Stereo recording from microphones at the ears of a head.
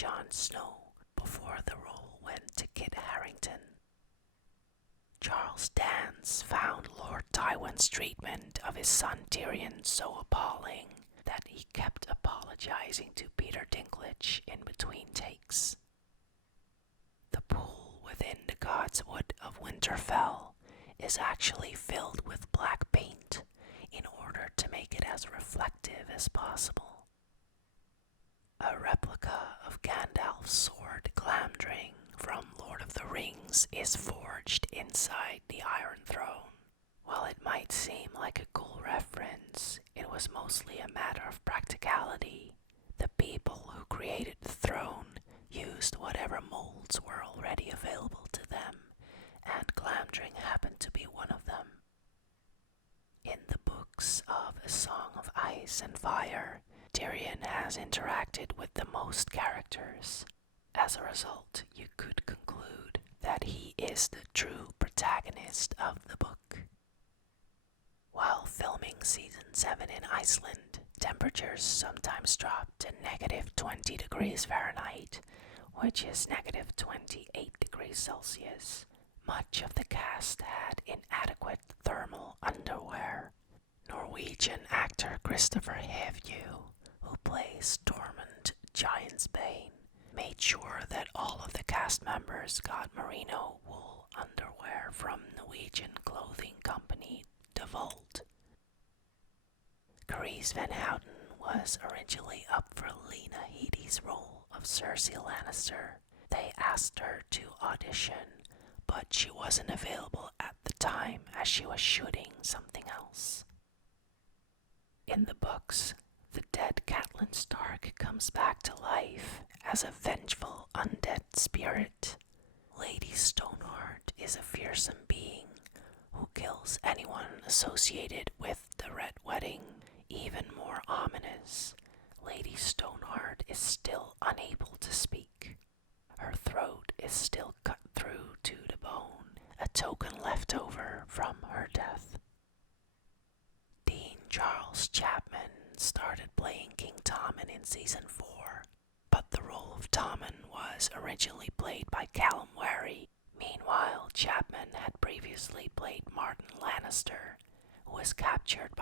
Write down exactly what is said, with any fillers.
Jon Snow before the role went to Kit Harington. Charles Dance found Lord Tywin's treatment of his son Tyrion so appalling that he kept apologizing to Peter Dinklage in between takes. The pool within the Godswood of Winterfell is actually filled with black paint in order to make it as reflective as possible. A replica of Gandalf's sword Glamdring from Lord of the Rings is forged inside the Iron Throne. While it might seem like a cool reference, it was mostly a matter of practicality. The people who created the throne used whatever molds were already available to them, and Glamdring happened to be one of them. In the books of A Song of Ice and Fire, Tyrion has interacted with the most characters. As a result, you could conclude that he is the true protagonist of the book. While filming season seven in Iceland, temperatures sometimes dropped to negative twenty degrees Fahrenheit, which is negative twenty-eight degrees Celsius. Much of the cast had inadequate thermal underwear. Norwegian actor Christopher Hivju, who plays Tormund Giantsbane, made sure that all of the cast members got merino wool underwear from Norwegian clothing company DeVolt. Carice Van Houten was originally up for Lena Headey's role of Cersei Lannister. They asked her to audition, but she wasn't available at the time as she was shooting something else. In the books, the dead Catelyn Stark comes back to life as a vengeful undead spirit. Lady Stoneheart is a fearsome being who kills anyone associated with the Red Wedding. Even more ominous, Lady Stoneheart is still unable to speak. Her throat is still cut through to the bone, a token left over from her death. Dean Charles Chapman started playing King Tommen in season four, but the role of Tommen was originally played by Callum Wary. Meanwhile, Chapman had previously played Martin Lannister, who was captured by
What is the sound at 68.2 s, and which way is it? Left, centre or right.
Speech, left.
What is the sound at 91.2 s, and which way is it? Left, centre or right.
Whispering, centre.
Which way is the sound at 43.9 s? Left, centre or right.
Centre.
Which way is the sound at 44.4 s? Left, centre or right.
Left.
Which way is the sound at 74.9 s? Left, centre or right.
Right.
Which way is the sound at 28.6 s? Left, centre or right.
Left.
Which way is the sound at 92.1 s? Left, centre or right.
Right.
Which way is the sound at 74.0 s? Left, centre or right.
Centre.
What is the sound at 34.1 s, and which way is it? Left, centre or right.
Speech, right.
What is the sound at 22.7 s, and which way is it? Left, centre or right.
Whispering, left.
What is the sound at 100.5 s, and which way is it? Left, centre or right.
Speech, left.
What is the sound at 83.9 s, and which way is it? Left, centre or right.
Speech, left.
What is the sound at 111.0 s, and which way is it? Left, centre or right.
Speech, right.